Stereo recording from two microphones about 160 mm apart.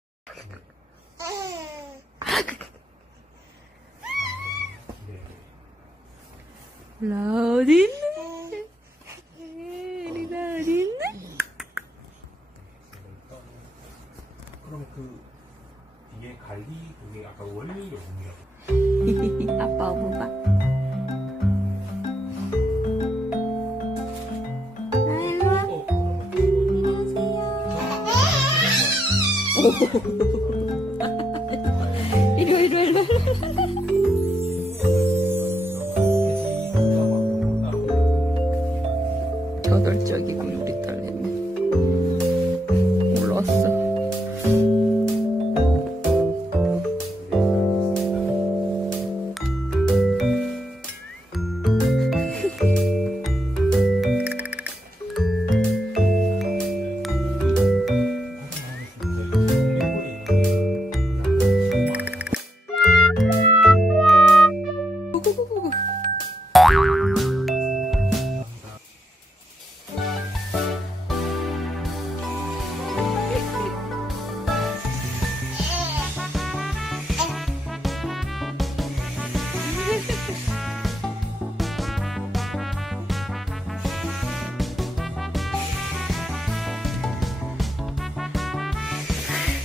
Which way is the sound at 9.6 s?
5° right (ahead or behind).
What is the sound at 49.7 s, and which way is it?
Music, centre (ahead or behind).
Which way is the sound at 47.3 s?
Centre (ahead or behind).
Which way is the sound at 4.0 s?
Centre (ahead or behind).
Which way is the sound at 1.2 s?
20° right (ahead or behind).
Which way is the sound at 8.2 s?
20° right (ahead or behind).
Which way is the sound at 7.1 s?
10° right (ahead or behind).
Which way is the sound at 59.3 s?
Centre (ahead or behind).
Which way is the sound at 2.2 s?
Centre (ahead or behind).